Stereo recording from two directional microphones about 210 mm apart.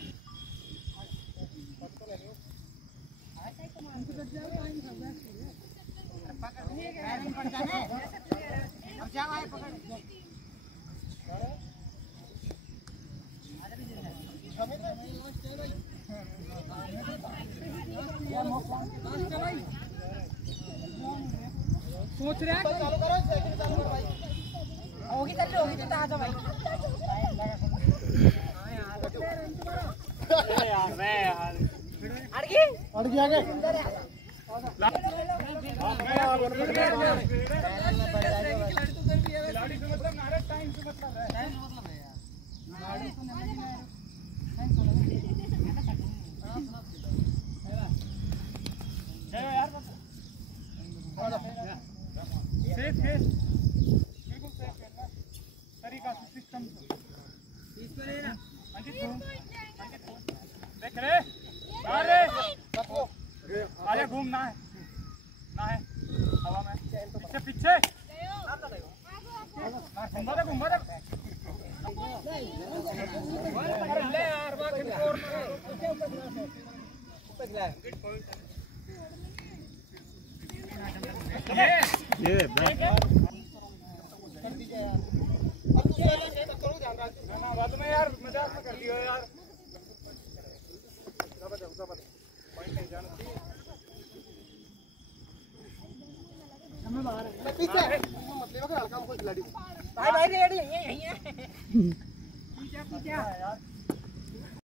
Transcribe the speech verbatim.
सोच रहे हैं चालू करो साइकिल चालू करो भाई होगी चल होगी तो आ जाओ भाई हां यार अरे यार मैं यार अड़ गई अड़ गई आगे खिलाड़ी से मतलब नारे टाइम से मतलब है टाइम मतलब है यार खिलाड़ी तो नहीं है टाइम थोड़ा है यार बस सेफ है बिल्कुल सेफ है ना तरीका से सिस्टम से इस पर है ना अंकित अंकित देख रे अरे सबको आगे घूमना है ना है हवा में पीछे पीछे घूमा दे घूमा दे अरे ले यार बाकी कॉर्नर ऊपर गिरा है पॉइंट ये ये ब्रेक कर दीजिए यार अब तू चला के तो करो ध्यान रख ना ना बाद में यार मजाक में कर लियो यार दबा दे दबा दे पॉइंट नहीं जाना चाहिए हमें बाहर है पीछे मतलब का हल्का कोई खिलाड़ी भाई भाई रेडी यहीं है पीछे पीछे यार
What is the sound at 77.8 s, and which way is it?
Speech, 50° left (ahead or behind).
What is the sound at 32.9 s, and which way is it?
Speech, 20° right (ahead or behind).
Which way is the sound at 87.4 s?
20° left (ahead or behind).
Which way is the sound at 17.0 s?
25° left (ahead or behind).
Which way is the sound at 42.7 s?
35° left (ahead or behind).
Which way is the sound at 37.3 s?
55° left (ahead or behind).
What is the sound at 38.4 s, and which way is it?
Vehicle, 50° left (ahead or behind).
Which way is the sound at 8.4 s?
45° left (ahead or behind).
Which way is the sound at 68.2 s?
5° right (ahead or behind).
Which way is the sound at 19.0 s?
20° left (ahead or behind).